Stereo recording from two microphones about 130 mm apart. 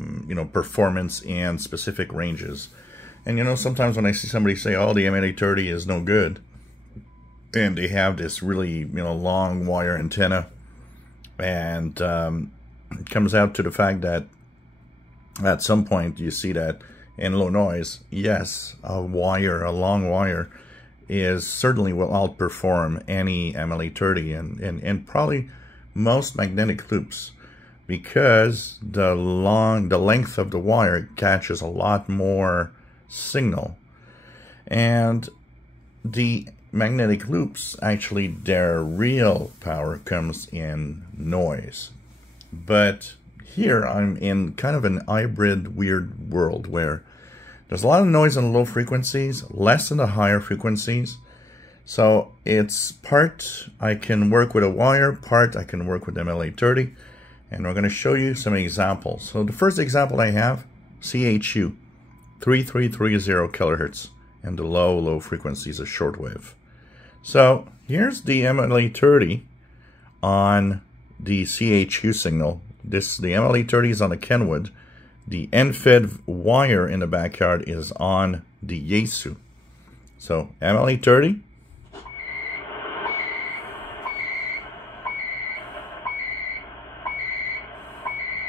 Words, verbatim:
you know, performance and specific ranges. And, you know, sometimes when I see somebody say, oh, the M eight thirty is no good, and they have this really, you know, long wire antenna, and um, it comes out to the fact that at some point you see that in low noise, yes, a wire, a long wire, is certainly will outperform any M L eight thirty and, and, and probably most magnetic loops, because the long, the length of the wire catches a lot more signal. And the magnetic loops, actually their real power comes in noise. But here I'm in kind of an hybrid weird world where there's a lot of noise in the low frequencies, less in the higher frequencies. So it's part I can work with a wire, part I can work with M L eight thirty, and we're going to show you some examples. So the first example I have, C H U, thirty-three thirty kilohertz, and the low, low frequencies of shortwave. So here's the M L eight thirty on the C H U signal. This the M L eight thirty is on a Kenwood. The end-fed wire in the backyard is on the Yaesu. So M L eight thirty.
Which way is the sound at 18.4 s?
20° left (ahead or behind).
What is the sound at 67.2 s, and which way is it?
Speech, 15° left (ahead or behind).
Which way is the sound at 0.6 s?
15° left (ahead or behind).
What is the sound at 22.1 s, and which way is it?
Speech, 20° left (ahead or behind).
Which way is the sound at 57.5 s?
15° left (ahead or behind).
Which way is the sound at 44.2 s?
15° left (ahead or behind).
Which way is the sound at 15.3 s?
20° left (ahead or behind).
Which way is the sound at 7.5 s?
5° left (ahead or behind).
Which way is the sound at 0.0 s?
Centre (ahead or behind).